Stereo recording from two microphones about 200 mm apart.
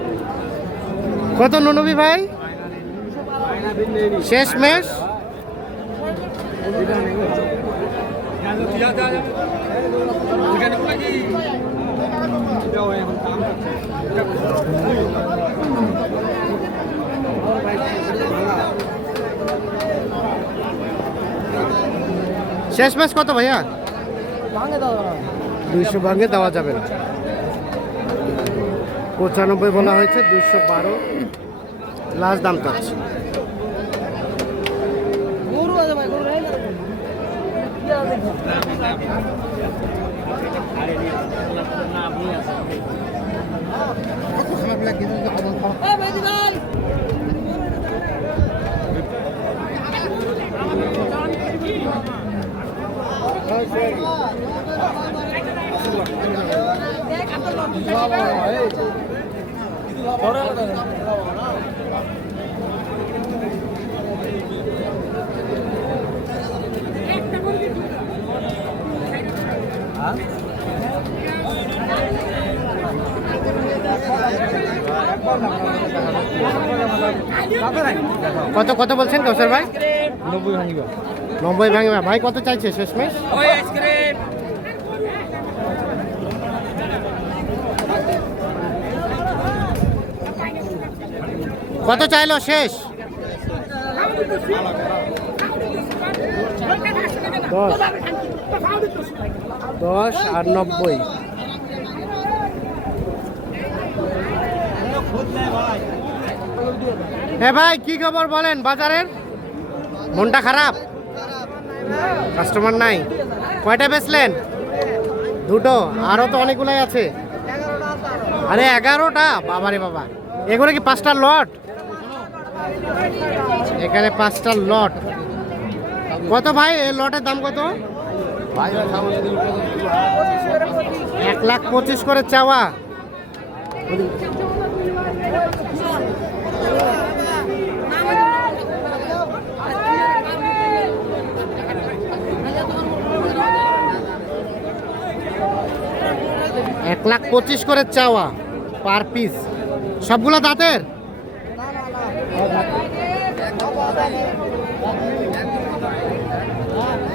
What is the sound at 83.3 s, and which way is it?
Speech, 60° right (ahead or behind).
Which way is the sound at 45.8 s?
30° left (ahead or behind).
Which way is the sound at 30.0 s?
45° left (ahead or behind).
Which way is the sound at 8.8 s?
55° right (ahead or behind).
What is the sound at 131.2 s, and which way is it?
Speech, 10° left (ahead or behind).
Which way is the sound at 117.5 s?
5° left (ahead or behind).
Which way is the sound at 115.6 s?
Centre (ahead or behind).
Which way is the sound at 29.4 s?
10° left (ahead or behind).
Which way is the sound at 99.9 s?
10° left (ahead or behind).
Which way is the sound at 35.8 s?
50° right (ahead or behind).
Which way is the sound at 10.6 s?
60° right (ahead or behind).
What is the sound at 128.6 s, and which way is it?
Speech, 15° right (ahead or behind).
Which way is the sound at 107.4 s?
10° left (ahead or behind).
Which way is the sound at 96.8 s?
50° right (ahead or behind).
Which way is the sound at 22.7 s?
Centre (ahead or behind).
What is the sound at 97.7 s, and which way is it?
Speech, 45° right (ahead or behind).